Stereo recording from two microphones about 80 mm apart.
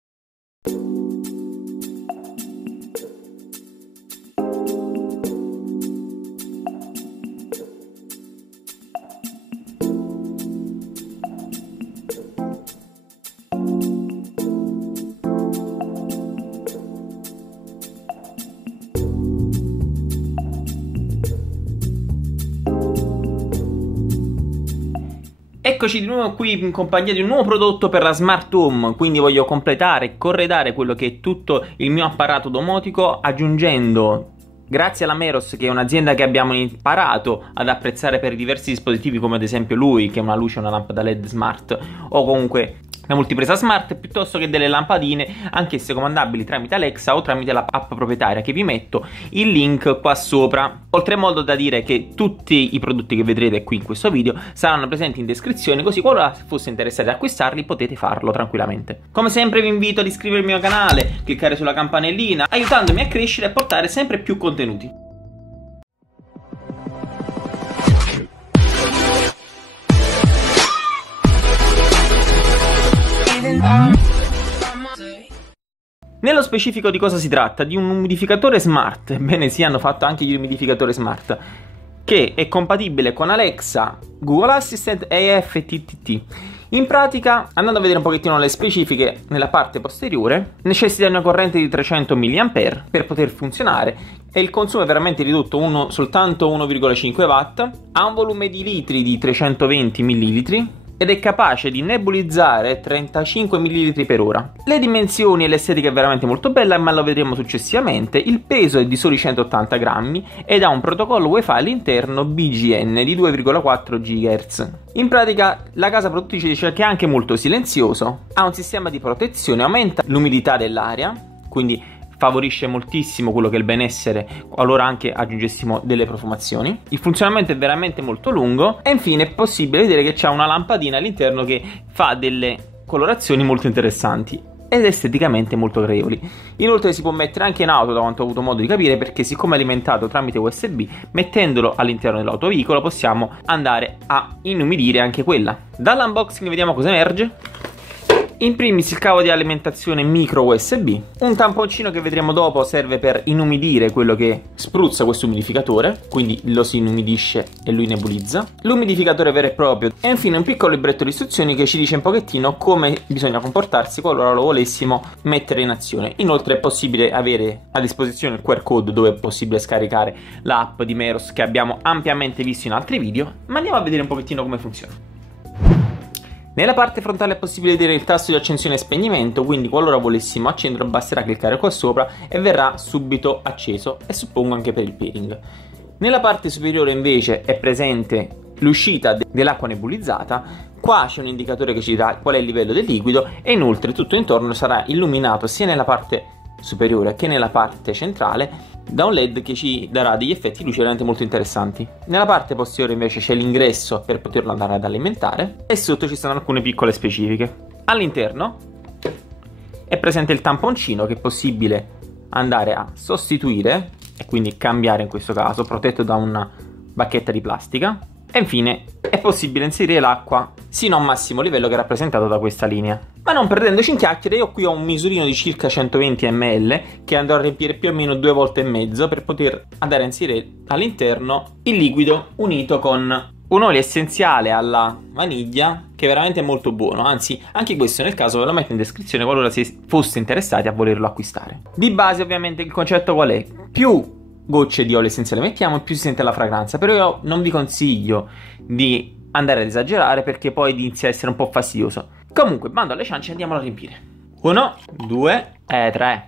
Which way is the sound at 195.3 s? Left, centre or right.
Left.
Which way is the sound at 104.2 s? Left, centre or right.
Left.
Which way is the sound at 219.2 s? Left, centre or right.
Left.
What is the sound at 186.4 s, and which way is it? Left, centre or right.
Speech, left.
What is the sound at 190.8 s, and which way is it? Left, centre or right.
Speech, left.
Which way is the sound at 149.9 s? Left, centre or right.
Left.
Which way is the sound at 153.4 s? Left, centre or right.
Left.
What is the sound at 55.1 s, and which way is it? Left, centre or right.
Speech, right.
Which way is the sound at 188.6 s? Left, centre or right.
Left.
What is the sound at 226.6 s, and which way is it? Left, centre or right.
Speech, left.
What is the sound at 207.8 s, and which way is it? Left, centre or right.
Speech, centre.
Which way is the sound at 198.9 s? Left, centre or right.
Left.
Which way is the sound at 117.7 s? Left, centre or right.
Left.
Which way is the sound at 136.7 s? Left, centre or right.
Left.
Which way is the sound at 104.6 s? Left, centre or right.
Left.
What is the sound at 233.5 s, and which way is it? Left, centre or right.
Speech, centre.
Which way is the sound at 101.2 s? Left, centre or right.
Centre.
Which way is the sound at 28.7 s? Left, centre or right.
Left.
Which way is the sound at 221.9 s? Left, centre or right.
Left.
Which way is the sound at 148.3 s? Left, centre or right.
Left.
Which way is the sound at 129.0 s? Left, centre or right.
Left.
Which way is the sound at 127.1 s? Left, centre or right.
Centre.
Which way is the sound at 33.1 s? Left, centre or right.
Left.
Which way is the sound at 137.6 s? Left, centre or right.
Left.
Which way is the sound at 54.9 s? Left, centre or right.
Centre.